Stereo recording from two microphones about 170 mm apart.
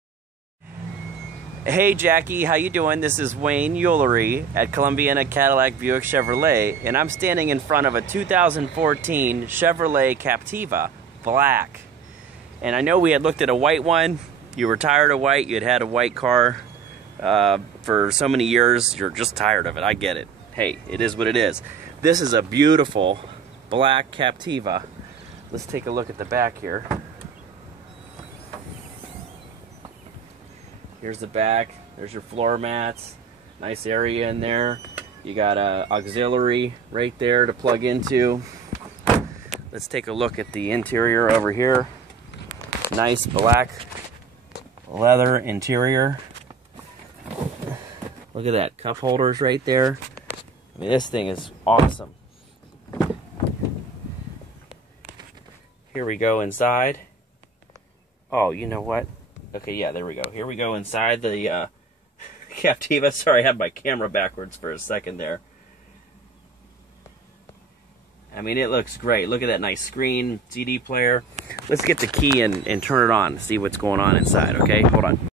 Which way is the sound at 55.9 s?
45° left (ahead or behind).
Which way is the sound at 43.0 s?
25° right (ahead or behind).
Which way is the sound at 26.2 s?
60° right (ahead or behind).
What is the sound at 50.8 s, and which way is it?
Speech, 25° left (ahead or behind).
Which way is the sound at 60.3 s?
40° left (ahead or behind).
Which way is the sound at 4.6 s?
10° right (ahead or behind).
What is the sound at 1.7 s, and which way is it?
Speech, 10° right (ahead or behind).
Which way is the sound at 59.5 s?
60° left (ahead or behind).